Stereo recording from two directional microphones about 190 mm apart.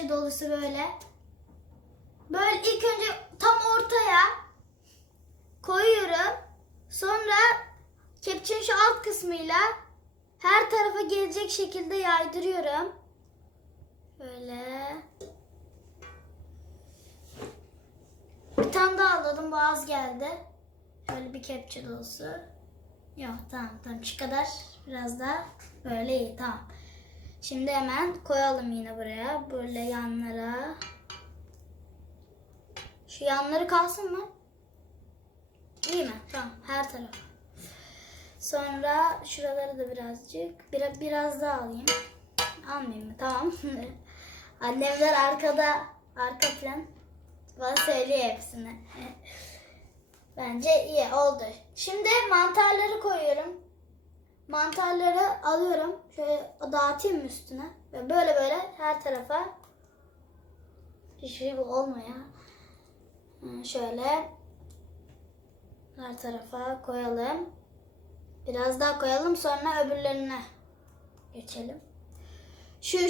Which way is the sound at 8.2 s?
5° left (ahead or behind).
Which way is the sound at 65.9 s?
Centre (ahead or behind).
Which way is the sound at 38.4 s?
15° left (ahead or behind).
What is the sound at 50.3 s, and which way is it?
A child's voice, 20° left (ahead or behind).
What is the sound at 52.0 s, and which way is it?
A child's voice, 20° left (ahead or behind).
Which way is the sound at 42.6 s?
10° right (ahead or behind).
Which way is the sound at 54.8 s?
15° left (ahead or behind).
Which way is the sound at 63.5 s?
Centre (ahead or behind).